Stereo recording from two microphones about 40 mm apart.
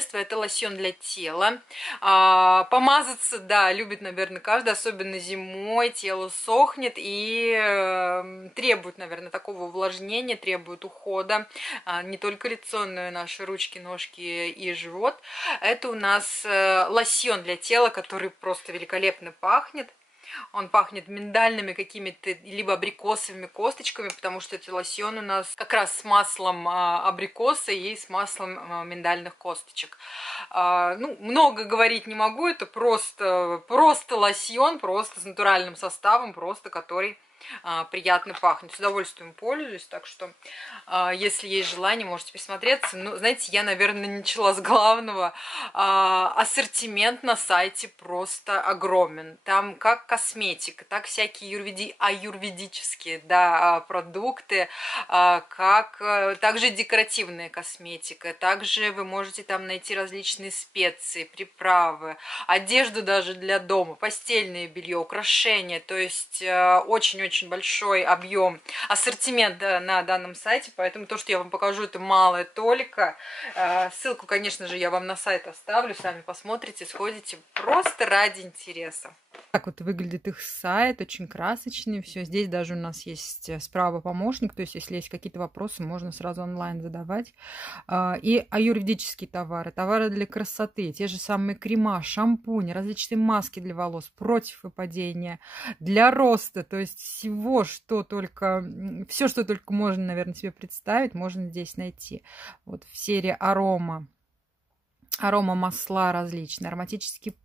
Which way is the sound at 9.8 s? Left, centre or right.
Centre.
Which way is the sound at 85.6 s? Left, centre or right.
Right.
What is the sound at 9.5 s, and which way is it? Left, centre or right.
Speech, centre.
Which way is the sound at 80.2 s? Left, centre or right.
Right.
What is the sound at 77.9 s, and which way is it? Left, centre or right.
Speech, centre.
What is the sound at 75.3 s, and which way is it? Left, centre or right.
Speech, centre.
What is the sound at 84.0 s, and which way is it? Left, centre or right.
Speech, right.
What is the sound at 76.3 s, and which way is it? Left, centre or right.
Speech, centre.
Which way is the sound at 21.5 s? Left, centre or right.
Centre.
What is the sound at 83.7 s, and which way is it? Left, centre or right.
Speech, right.